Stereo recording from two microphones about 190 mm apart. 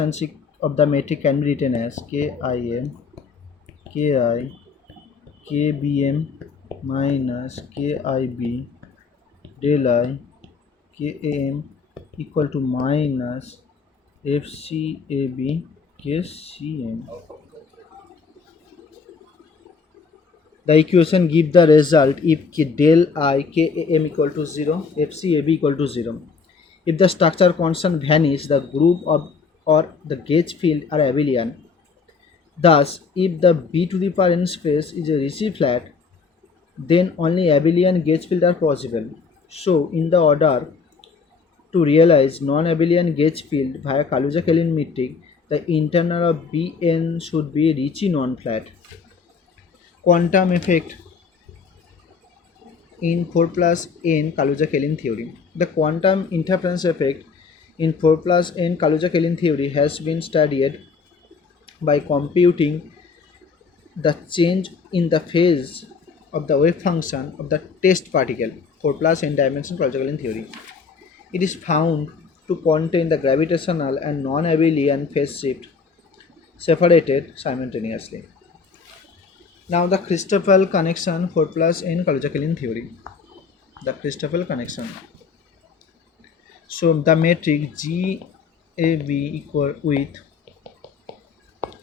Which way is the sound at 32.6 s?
30° left (ahead or behind).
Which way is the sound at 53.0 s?
45° left (ahead or behind).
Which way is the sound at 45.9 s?
30° left (ahead or behind).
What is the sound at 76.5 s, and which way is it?
Speech, 30° left (ahead or behind).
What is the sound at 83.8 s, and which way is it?
Speech, 45° left (ahead or behind).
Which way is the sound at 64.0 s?
25° left (ahead or behind).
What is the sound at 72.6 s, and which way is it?
Speech, 25° left (ahead or behind).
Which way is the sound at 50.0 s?
45° left (ahead or behind).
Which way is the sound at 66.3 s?
45° left (ahead or behind).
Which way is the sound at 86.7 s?
45° left (ahead or behind).